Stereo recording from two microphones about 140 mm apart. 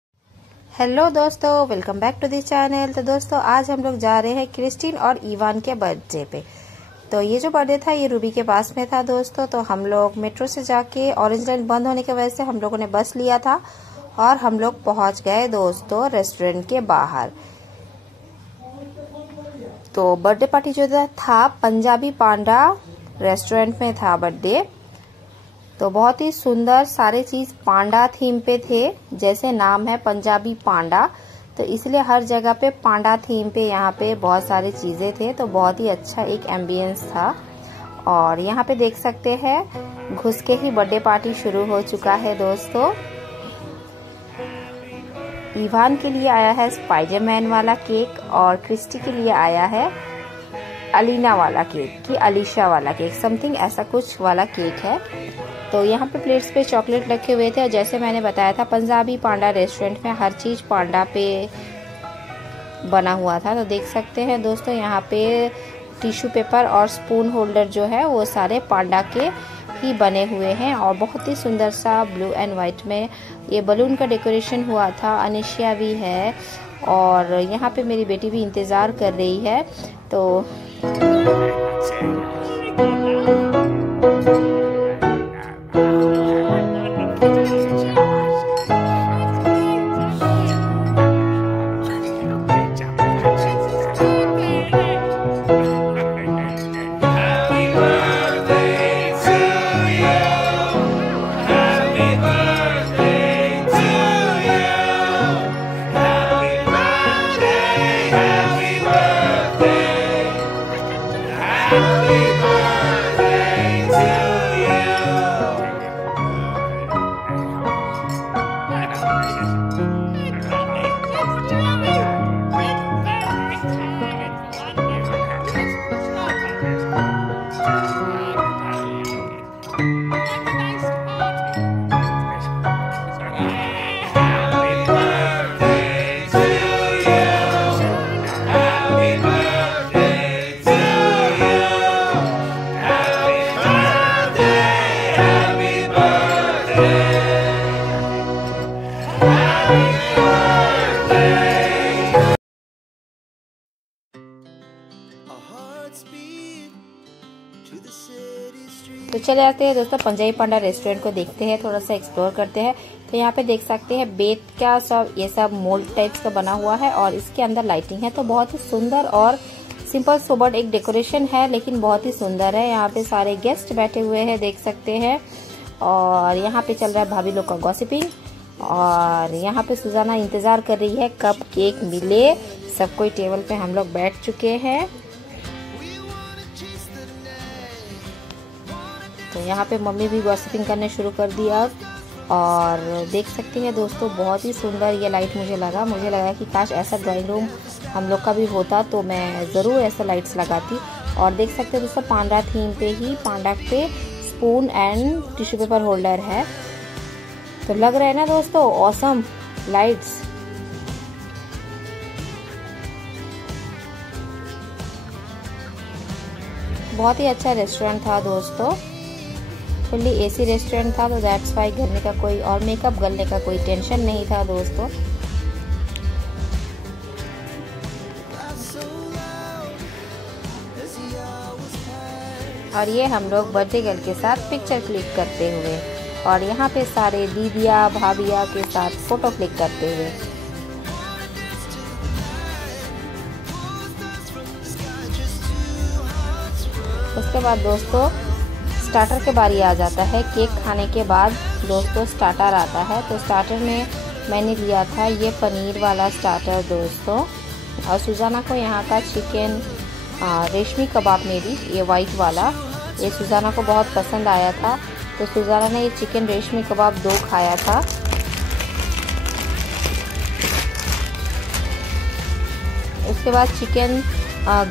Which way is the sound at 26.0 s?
25° right (ahead or behind).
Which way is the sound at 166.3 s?
20° right (ahead or behind).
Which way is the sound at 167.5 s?
40° right (ahead or behind).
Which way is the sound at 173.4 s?
10° right (ahead or behind).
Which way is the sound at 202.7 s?
Centre (ahead or behind).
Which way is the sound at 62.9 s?
Centre (ahead or behind).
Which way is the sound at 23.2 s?
25° right (ahead or behind).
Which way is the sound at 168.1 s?
20° right (ahead or behind).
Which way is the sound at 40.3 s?
20° right (ahead or behind).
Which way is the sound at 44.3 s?
Centre (ahead or behind).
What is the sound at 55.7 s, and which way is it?
A woman's voice, 10° left (ahead or behind).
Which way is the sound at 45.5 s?
15° right (ahead or behind).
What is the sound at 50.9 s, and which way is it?
A woman's voice, 15° right (ahead or behind).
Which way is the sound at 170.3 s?
15° right (ahead or behind).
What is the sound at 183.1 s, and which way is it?
Speech, 5° right (ahead or behind).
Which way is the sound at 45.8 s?
15° right (ahead or behind).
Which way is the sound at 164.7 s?
45° right (ahead or behind).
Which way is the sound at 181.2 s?
Centre (ahead or behind).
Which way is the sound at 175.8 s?
25° right (ahead or behind).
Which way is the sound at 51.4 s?
5° right (ahead or behind).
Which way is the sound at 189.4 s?
Centre (ahead or behind).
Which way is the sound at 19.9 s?
25° right (ahead or behind).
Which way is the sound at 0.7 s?
15° right (ahead or behind).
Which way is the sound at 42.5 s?
Centre (ahead or behind).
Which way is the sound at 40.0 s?
Centre (ahead or behind).